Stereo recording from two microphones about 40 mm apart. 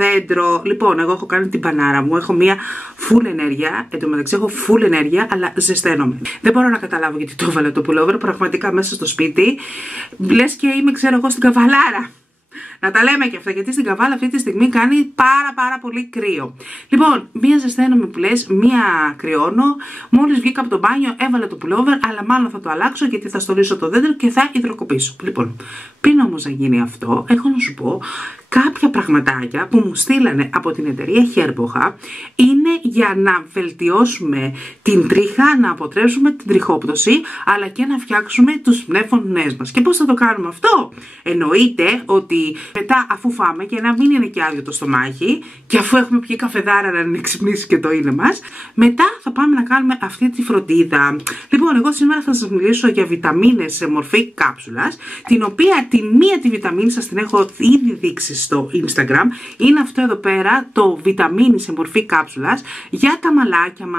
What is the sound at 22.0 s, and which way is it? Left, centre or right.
Speech, centre.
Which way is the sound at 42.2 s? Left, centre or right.
Right.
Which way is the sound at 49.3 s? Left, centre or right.
Centre.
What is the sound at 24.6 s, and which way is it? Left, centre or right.
Speech, centre.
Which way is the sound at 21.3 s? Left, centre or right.
Centre.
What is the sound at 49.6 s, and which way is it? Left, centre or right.
Speech, right.